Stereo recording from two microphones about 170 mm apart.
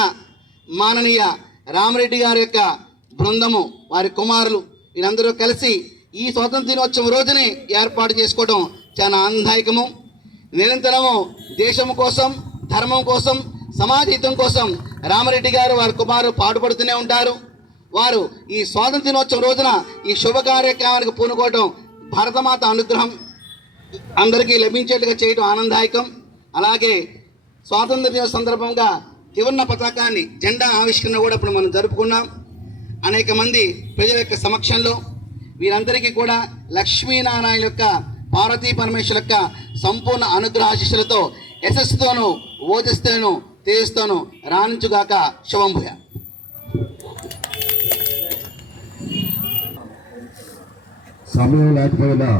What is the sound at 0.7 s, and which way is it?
A man's voice, 25° left (ahead or behind).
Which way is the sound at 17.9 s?
25° left (ahead or behind).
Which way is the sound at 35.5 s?
35° left (ahead or behind).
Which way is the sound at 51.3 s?
70° left (ahead or behind).